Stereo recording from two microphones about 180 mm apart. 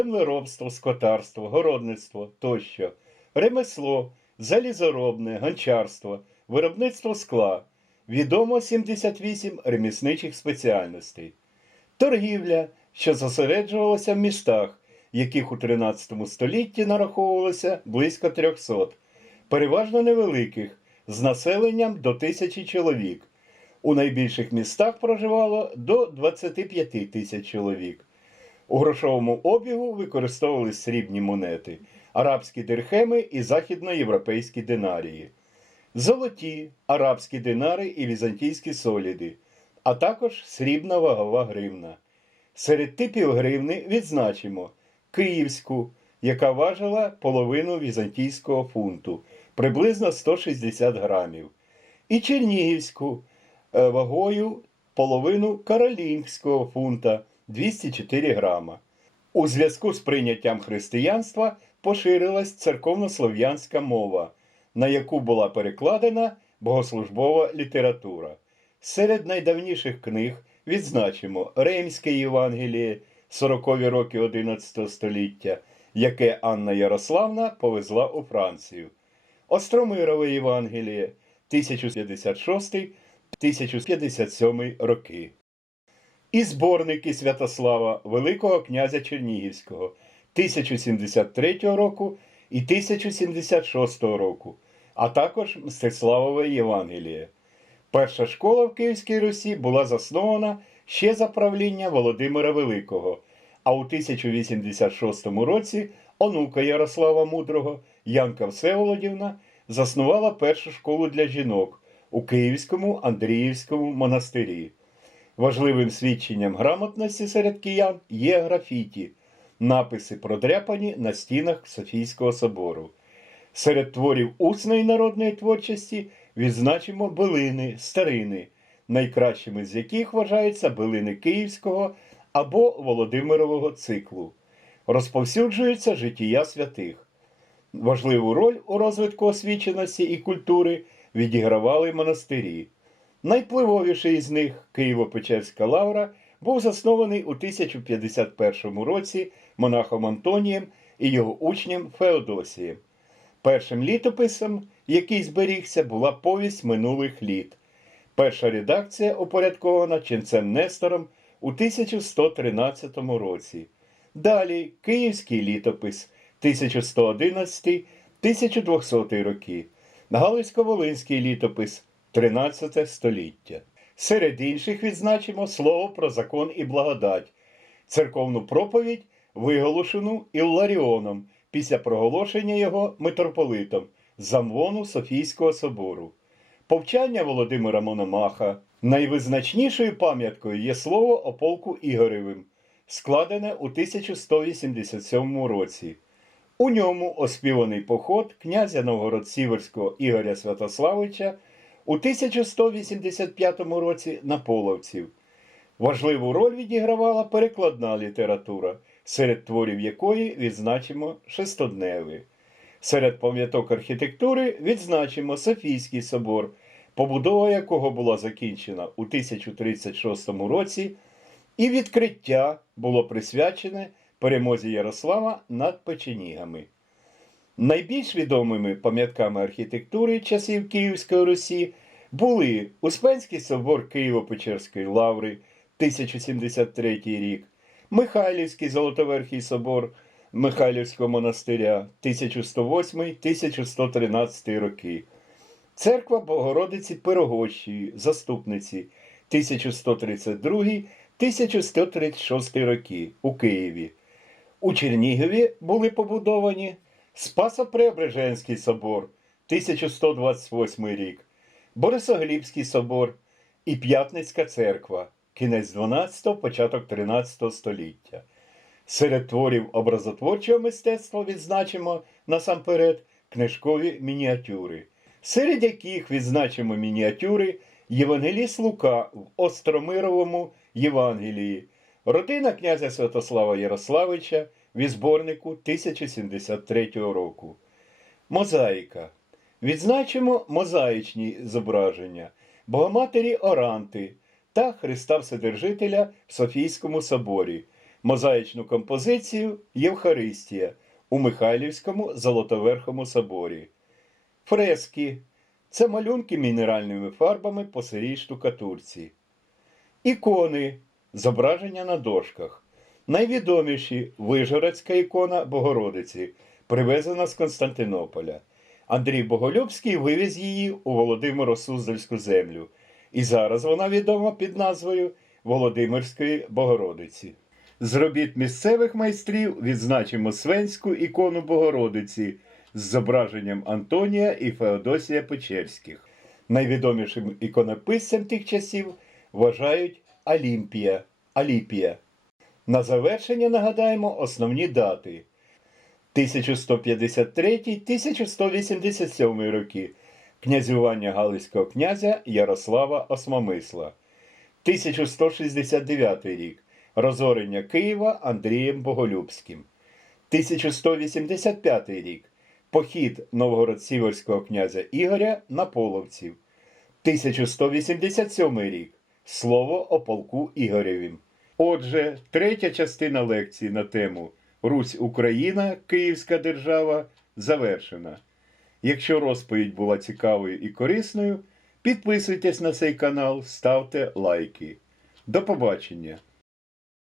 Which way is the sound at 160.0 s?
15° left (ahead or behind).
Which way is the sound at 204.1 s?
5° left (ahead or behind).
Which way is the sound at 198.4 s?
15° left (ahead or behind).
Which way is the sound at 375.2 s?
5° right (ahead or behind).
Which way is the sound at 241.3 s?
15° left (ahead or behind).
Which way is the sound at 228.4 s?
15° left (ahead or behind).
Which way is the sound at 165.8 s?
20° left (ahead or behind).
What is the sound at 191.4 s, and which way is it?
Speech, 5° left (ahead or behind).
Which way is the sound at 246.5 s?
15° left (ahead or behind).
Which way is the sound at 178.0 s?
15° left (ahead or behind).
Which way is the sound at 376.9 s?
5° right (ahead or behind).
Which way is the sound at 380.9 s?
15° left (ahead or behind).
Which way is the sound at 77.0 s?
15° left (ahead or behind).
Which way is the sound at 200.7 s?
15° left (ahead or behind).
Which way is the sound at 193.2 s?
15° left (ahead or behind).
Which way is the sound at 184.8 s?
15° left (ahead or behind).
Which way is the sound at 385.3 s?
5° right (ahead or behind).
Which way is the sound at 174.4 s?
15° left (ahead or behind).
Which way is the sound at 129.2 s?
20° left (ahead or behind).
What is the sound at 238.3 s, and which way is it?
Speech, 15° left (ahead or behind).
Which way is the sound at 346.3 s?
15° left (ahead or behind).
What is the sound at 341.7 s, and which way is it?
Speech, 20° left (ahead or behind).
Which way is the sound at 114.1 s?
15° left (ahead or behind).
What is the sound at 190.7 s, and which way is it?
Speech, 15° left (ahead or behind).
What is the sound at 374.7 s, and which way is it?
Speech, 15° left (ahead or behind).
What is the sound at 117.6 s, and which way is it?
Speech, 40° right (ahead or behind).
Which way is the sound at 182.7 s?
20° left (ahead or behind).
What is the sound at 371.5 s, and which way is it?
Speech, centre (ahead or behind).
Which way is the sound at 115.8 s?
20° left (ahead or behind).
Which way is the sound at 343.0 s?
20° left (ahead or behind).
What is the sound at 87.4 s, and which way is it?
Speech, 15° left (ahead or behind).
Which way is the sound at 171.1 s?
15° left (ahead or behind).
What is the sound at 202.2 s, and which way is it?
Speech, 15° left (ahead or behind).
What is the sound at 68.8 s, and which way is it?
A man's voice, 15° left (ahead or behind).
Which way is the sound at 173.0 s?
40° right (ahead or behind).